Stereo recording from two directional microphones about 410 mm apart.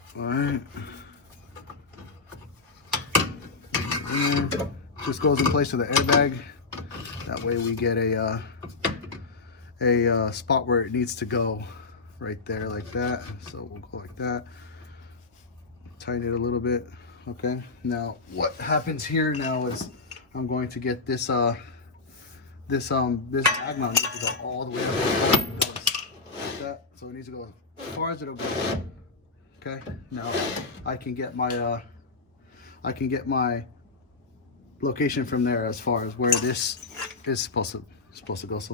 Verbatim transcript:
Alright. Just goes in place to the airbag. That way we get a uh, a uh, spot where it needs to go, right there like that. So we'll go like that. Tighten it a little bit. Okay. Now what happens here now is I'm going to get this uh this um this bag mount needs to go all the way up like that. So it needs to go as far as it'll go. Okay. Now I can get my uh I can get my location from there as far as where this is supposed to supposed to go. So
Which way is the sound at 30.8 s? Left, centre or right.
Left.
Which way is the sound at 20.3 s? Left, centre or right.
Left.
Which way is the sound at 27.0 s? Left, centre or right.
Left.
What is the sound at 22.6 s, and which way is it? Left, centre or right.
Speech, left.